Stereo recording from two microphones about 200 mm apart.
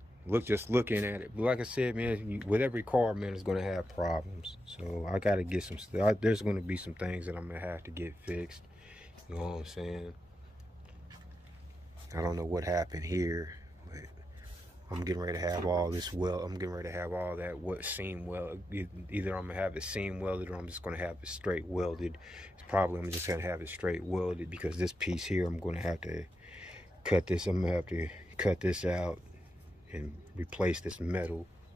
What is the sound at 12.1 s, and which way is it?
Speech, 15° right (ahead or behind).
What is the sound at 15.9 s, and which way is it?
Speech, 20° right (ahead or behind).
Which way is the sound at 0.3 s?
10° right (ahead or behind).